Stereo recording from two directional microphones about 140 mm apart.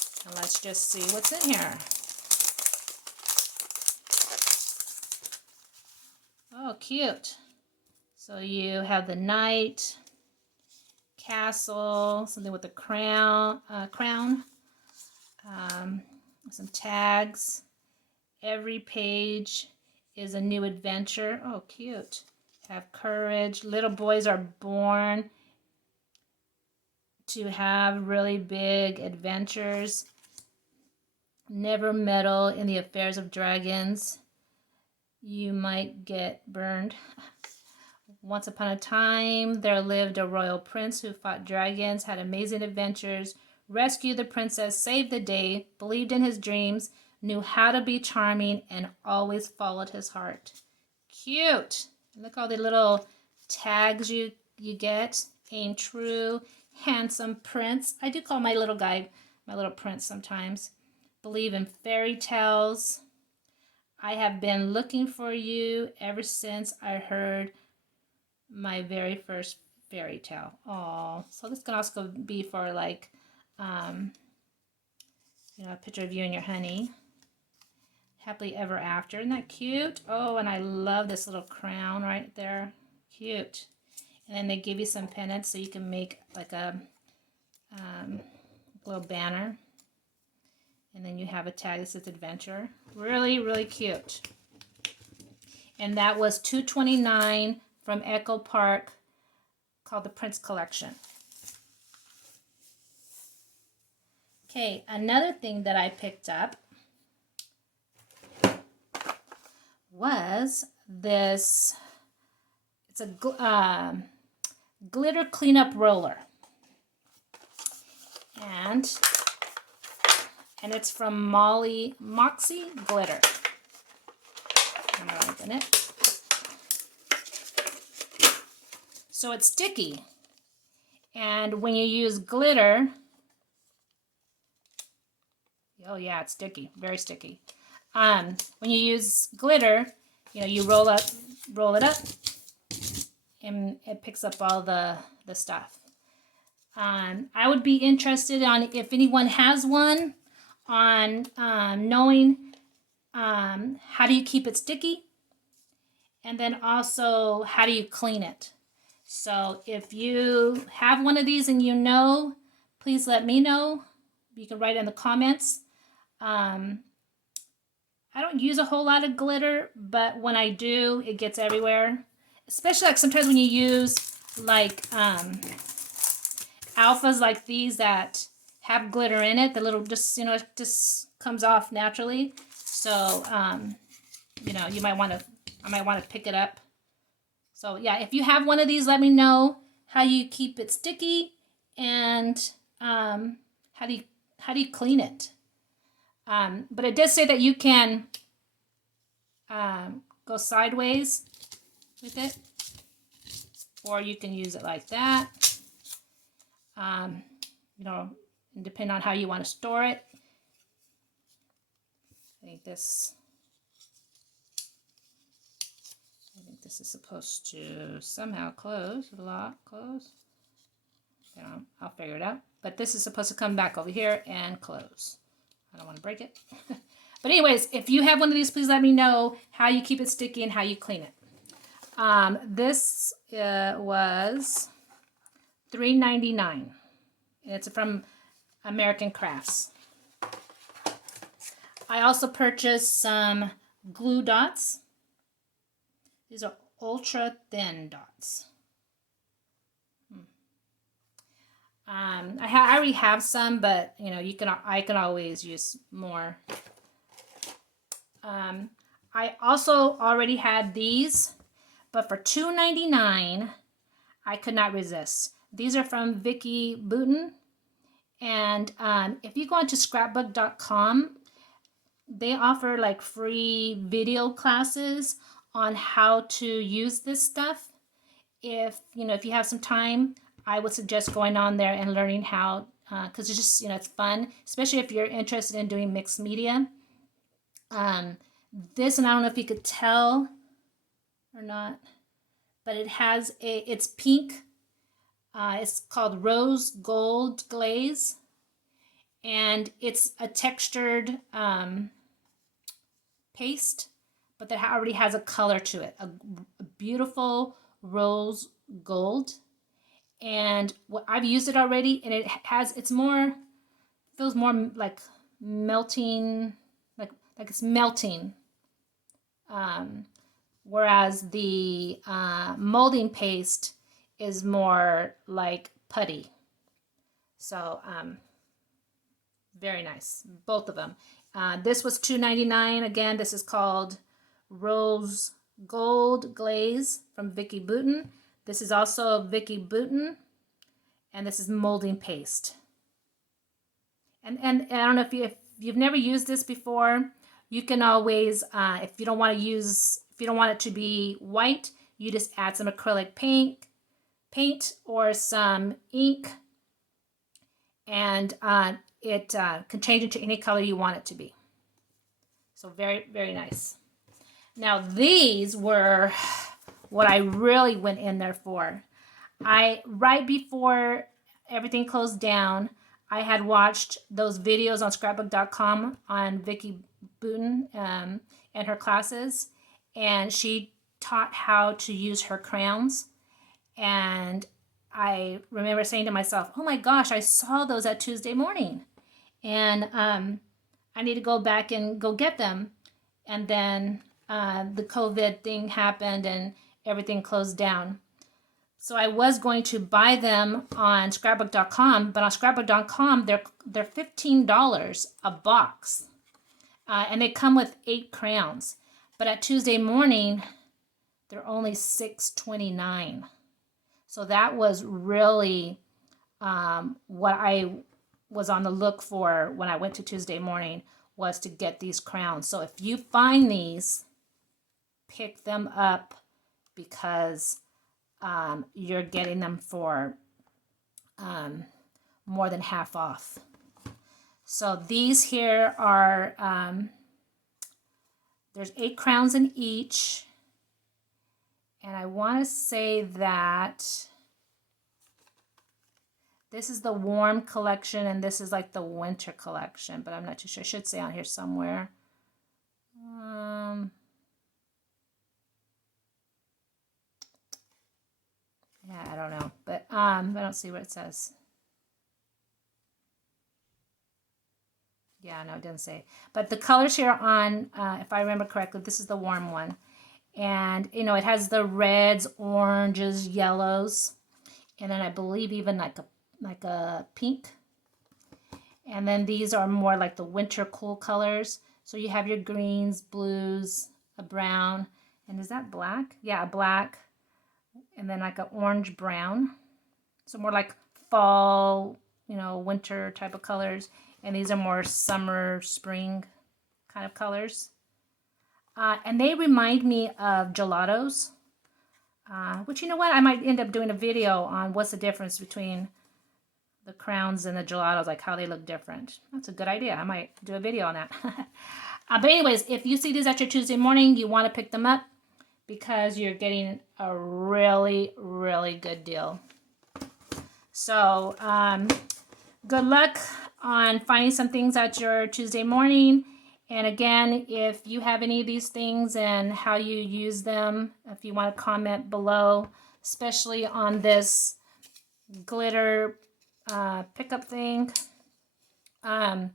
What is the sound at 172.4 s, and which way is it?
Speech, 35° right (ahead or behind).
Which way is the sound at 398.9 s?
25° right (ahead or behind).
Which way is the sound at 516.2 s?
40° right (ahead or behind).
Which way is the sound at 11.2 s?
35° right (ahead or behind).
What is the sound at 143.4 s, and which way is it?
Speech, 40° right (ahead or behind).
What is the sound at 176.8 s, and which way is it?
Speech, 40° right (ahead or behind).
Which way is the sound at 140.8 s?
40° right (ahead or behind).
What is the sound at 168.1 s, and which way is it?
Speech, 45° right (ahead or behind).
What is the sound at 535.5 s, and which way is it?
Speech, 15° right (ahead or behind).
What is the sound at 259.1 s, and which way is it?
Speech, 25° right (ahead or behind).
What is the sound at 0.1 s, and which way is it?
Speech, 35° right (ahead or behind).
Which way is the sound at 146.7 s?
50° right (ahead or behind).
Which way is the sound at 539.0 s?
20° right (ahead or behind).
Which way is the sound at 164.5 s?
45° right (ahead or behind).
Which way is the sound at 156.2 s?
45° right (ahead or behind).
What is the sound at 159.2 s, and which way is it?
A woman's voice, 55° right (ahead or behind).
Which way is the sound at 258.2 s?
40° right (ahead or behind).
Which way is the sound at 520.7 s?
20° right (ahead or behind).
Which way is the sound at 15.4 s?
35° right (ahead or behind).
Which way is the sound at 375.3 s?
20° right (ahead or behind).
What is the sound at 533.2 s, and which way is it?
Speech, 30° right (ahead or behind).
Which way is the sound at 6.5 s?
30° right (ahead or behind).